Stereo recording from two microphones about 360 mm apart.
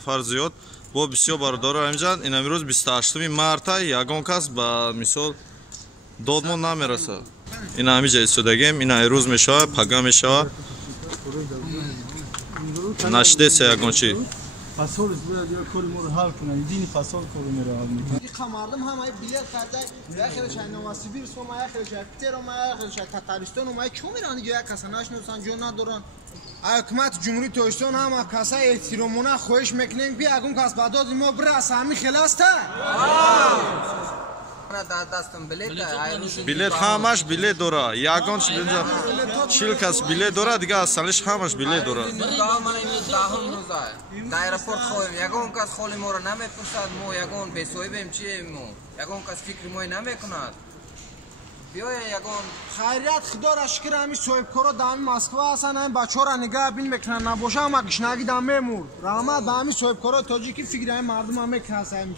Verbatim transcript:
фарзиёт бо бисёр бародаро ҳамҷан ин амирӯз бисту ҳаштуми марта ягон кас ба мисол додмон намераса. ин ҳамиҷа истодагем ин айрӯз мешава пага мешава наштеса ягон чи فصل باید یا کل مورد حل کنه دینی فصل کل میره میکنه این مردم هم ای بلیط خریده یا خیلی شاید نواسیبیر سو ما خیلی شاید تر ما خیلی شاید تتاریستان ما چون میرن دیگه یک کس نشناسن جون ندارن حکومت جمهوری ترکستان هم کسا احترامونه خواهش میکنیم بیا اون کس بعداد ما برس همین خلاص تا بلیط همش بلیط داره یگانش بلیط چیل کس بلیط داره دیگه اصلش همش بلیط داره در ایرپورت خواهیم یگان کس خالی ما رو نمیپرسد ما یگان بسویبیم چیه ما یگان کس فکر ما نمیکند بیای یگان خیریت خدا را شکر همی صاحب کارا دامی مسکوا هستن هم بچه ها را نگاه بین میکنن نباشه هم گشنگی دام میمور رحمت دامی صاحب کارا تاجیکی فکر همه مردم هم میکنن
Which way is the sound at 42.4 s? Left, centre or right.
Centre.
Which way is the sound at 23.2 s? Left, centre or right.
Right.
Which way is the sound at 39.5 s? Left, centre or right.
Centre.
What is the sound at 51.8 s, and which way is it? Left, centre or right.
A man's voice, centre.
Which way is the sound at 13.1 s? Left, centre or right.
Centre.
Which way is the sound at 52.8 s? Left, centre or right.
Centre.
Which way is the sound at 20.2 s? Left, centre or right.
Centre.